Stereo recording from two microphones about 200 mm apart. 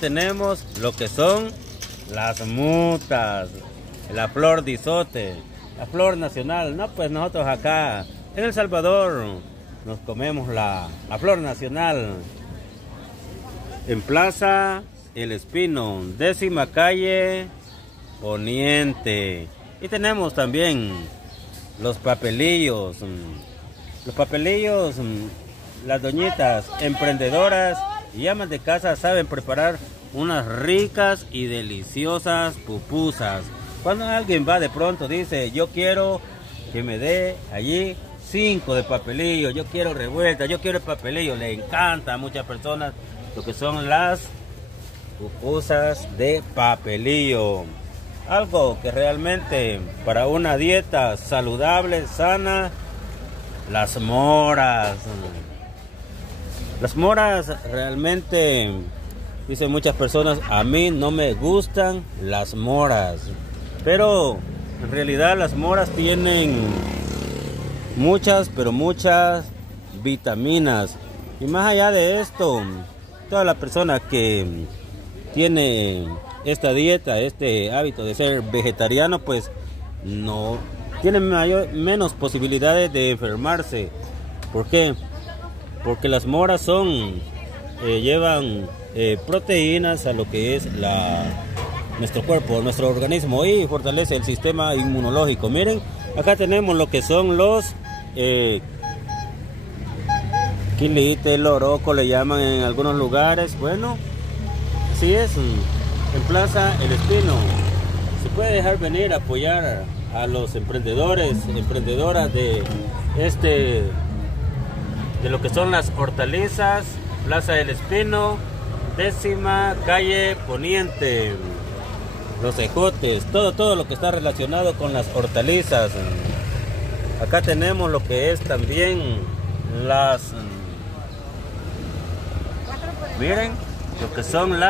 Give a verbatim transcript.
Tenemos lo que son las mutas, la flor de izote, la flor nacional. No, pues nosotros acá en El Salvador nos comemos la, la flor nacional. En Plaza El Espino, décima calle Poniente. Y tenemos también los papelillos, los papelillos, las doñitas emprendedoras y amas de casa saben preparar unas ricas y deliciosas pupusas. Cuando alguien va de pronto dice, yo quiero que me dé allí cinco de papelillo, yo quiero revuelta, yo quiero el papelillo, le encanta a muchas personas lo que son las pupusas de papelillo. Algo que realmente para una dieta saludable, sana, las moras. Las moras realmente, dicen muchas personas, a mí no me gustan las moras. Pero en realidad las moras tienen muchas, pero muchas vitaminas. Y más allá de esto, toda la persona que tiene esta dieta, este hábito de ser vegetariano, pues no tiene mayor, menos posibilidades de enfermarse. ¿Por qué? Porque las moras son, eh, llevan eh, proteínas a lo que es la, nuestro cuerpo, nuestro organismo, y fortalece el sistema inmunológico. Miren, acá tenemos lo que son los eh, quilite, loroco le llaman en algunos lugares. Bueno, así es, en Plaza El Espino. Se puede dejar venir a apoyar a los emprendedores, emprendedoras de este, de lo que son las hortalizas. Plaza El Espino, décima calle Poniente. Los ejotes, todo, todo lo que está relacionado con las hortalizas. Acá tenemos lo que es también las, miren, lo que son las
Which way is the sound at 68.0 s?
20° right (ahead or behind).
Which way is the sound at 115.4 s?
Centre (ahead or behind).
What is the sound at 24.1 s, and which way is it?
Speech, 15° left (ahead or behind).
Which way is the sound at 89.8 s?
35° right (ahead or behind).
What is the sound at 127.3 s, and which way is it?
Speech, 15° right (ahead or behind).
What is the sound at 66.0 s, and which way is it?
Speech, 25° right (ahead or behind).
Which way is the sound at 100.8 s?
25° right (ahead or behind).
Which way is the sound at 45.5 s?
15° left (ahead or behind).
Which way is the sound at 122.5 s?
25° right (ahead or behind).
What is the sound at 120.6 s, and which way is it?
Speech, 10° right (ahead or behind).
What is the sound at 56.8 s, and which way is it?
Speech, 5° right (ahead or behind).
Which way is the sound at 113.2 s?
25° right (ahead or behind).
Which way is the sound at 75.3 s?
25° right (ahead or behind).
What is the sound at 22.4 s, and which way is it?
Speech, 10° left (ahead or behind).